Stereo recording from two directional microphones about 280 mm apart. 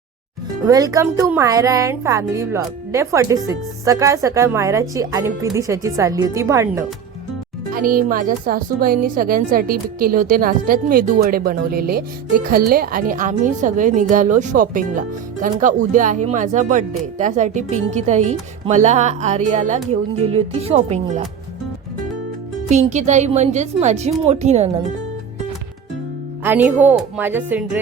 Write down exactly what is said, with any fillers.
Welcome to Myra and family vlog day forty six. सकाळ सकाळ मायराची आणि विदिशाची चालली होती भांडणं आणि माझ्या सासूबाईंनी सगळ्यांसाठी केले होते नाश्त्यात मेदू वडे बनवलेले. ते खाल्ले आणि आम्ही सगळे निघालो शॉपिंगला, कारण का उद्या आहे माझा बर्थडे. त्यासाठी पिंकीताई मला आर्याला घेऊन गेली होती शॉपिंगला. पिंकीताई म्हणजेच माझी मोठी नणंद. आणि हो, माझ्या सिंड्रेला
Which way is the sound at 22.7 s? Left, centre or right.
Right.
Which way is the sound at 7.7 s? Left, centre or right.
Right.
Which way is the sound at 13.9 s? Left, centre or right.
Right.